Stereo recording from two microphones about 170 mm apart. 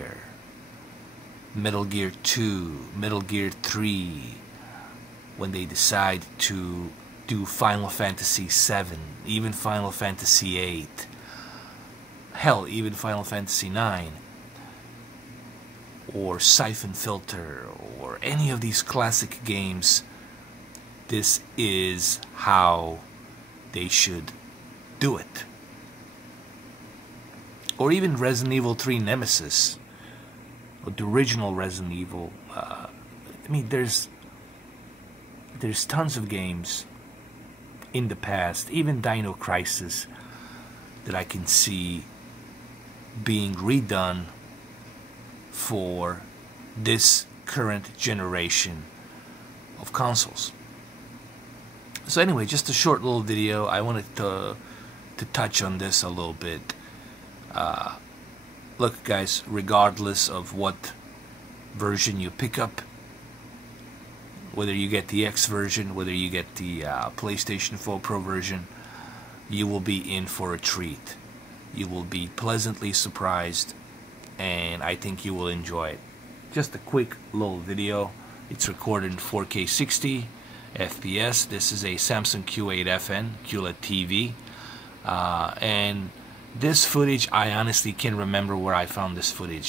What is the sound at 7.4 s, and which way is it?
Speech, centre (ahead or behind).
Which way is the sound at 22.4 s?
Centre (ahead or behind).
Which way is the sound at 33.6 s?
10° left (ahead or behind).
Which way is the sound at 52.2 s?
Centre (ahead or behind).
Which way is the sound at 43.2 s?
Centre (ahead or behind).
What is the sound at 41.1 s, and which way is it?
Speech, 5° left (ahead or behind).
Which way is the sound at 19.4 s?
5° right (ahead or behind).